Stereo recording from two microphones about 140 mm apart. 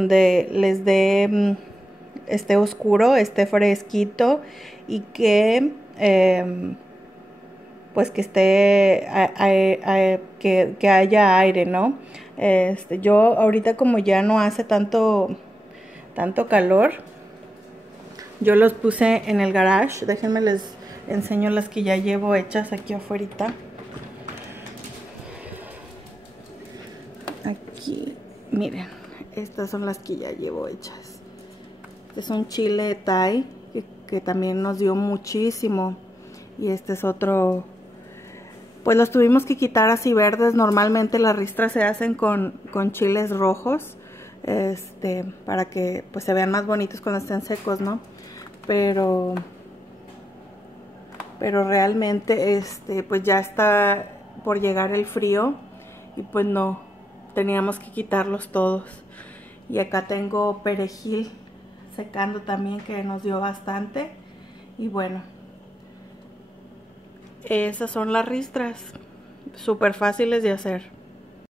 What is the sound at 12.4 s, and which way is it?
Speech, 10° left (ahead or behind).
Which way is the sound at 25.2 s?
10° right (ahead or behind).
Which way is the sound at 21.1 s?
15° right (ahead or behind).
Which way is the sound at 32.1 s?
30° left (ahead or behind).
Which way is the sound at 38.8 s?
20° left (ahead or behind).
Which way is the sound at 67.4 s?
10° left (ahead or behind).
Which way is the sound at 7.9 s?
5° right (ahead or behind).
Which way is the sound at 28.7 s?
5° left (ahead or behind).